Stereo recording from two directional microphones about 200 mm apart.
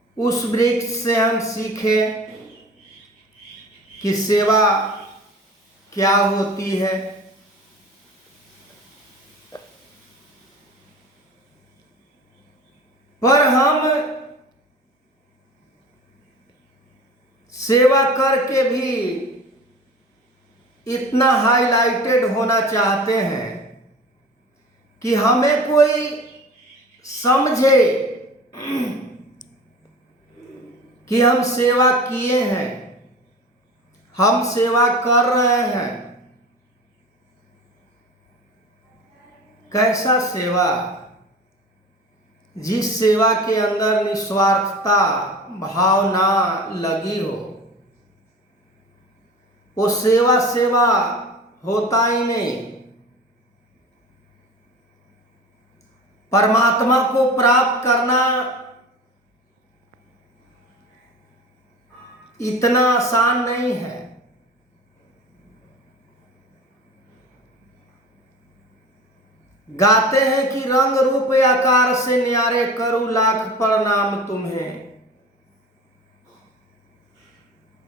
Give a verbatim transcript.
उस वृक्ष से हम सीखें कि सेवा क्या होती है। पर हम सेवा करके भी इतना हाईलाइटेड होना चाहते हैं कि हमें कोई समझे कि हम सेवा किए हैं, हम सेवा कर रहे हैं। कैसा सेवा? जिस सेवा के अंदर निस्वार्थता भावना लगी हो, वो सेवा सेवा होता ही नहीं। परमात्मा को प्राप्त करना इतना आसान नहीं है। गाते हैं कि रंग रूप आकार से न्यारे करूं लाख प्रणाम तुम्हें।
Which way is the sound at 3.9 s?
15° left (ahead or behind).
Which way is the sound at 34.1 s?
15° left (ahead or behind).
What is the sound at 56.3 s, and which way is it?
A man's voice, 15° left (ahead or behind).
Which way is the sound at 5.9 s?
15° left (ahead or behind).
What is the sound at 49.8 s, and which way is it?
A man's voice, 15° left (ahead or behind).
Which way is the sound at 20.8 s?
15° left (ahead or behind).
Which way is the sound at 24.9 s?
15° left (ahead or behind).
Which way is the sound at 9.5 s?
20° left (ahead or behind).